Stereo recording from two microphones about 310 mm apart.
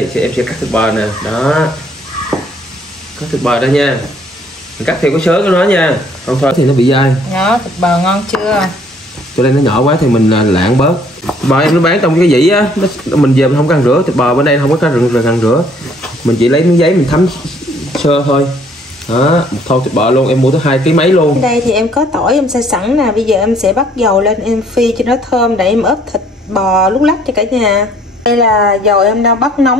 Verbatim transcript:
em sẽ cắt thịt bò nè, đó, cắt thịt bò đây nha, mình cắt theo cái sớ của nó nha, không thôi thì nó bị dai. Đó, thịt bò ngon chưa? Cho nên nó nhỏ quá thì mình lạng bớt. Thịt bò em nó bán trong cái dĩ á, nó, mình về mình không cần rửa, thịt bò bên đây không có cần cần rửa, mình chỉ lấy miếng giấy mình thấm sơ thôi. Đó, một thau thịt bò luôn, em mua tới hai ký mấy luôn. Đây thì em có tỏi em xay sẵn nè, bây giờ em sẽ bắt dầu lên em phi cho nó thơm để em ướp thịt bò lúc lắc cho cả nhà. Đây là dầu em đang bắt nóng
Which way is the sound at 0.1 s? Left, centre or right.
Centre.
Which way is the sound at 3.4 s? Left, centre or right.
Centre.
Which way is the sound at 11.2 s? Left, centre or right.
Centre.